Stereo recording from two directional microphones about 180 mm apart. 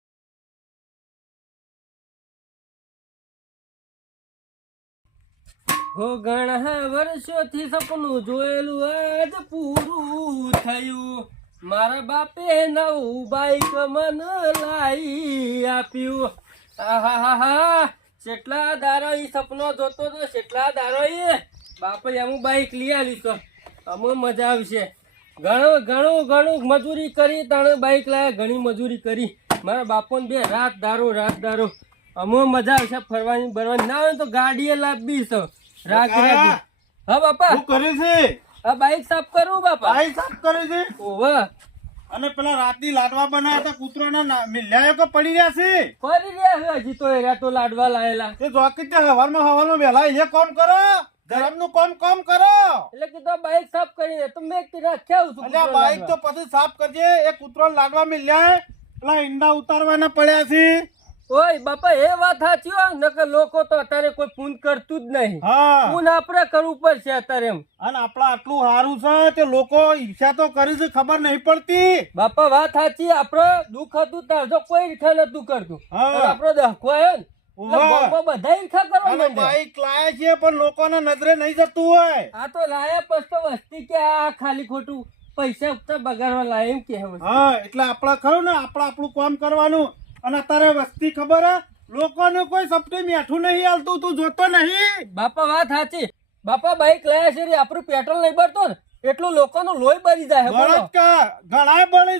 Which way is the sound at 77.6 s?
35° right (ahead or behind).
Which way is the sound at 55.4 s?
40° right (ahead or behind).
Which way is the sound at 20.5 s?
25° right (ahead or behind).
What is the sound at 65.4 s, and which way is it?
Speech, 40° right (ahead or behind).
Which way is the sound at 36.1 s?
45° left (ahead or behind).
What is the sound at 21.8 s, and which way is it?
Speech, 40° right (ahead or behind).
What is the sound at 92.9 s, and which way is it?
Speech, 40° right (ahead or behind).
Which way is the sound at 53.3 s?
20° right (ahead or behind).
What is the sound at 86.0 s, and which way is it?
Speech, 30° right (ahead or behind).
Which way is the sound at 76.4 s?
20° right (ahead or behind).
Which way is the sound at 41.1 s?
20° right (ahead or behind).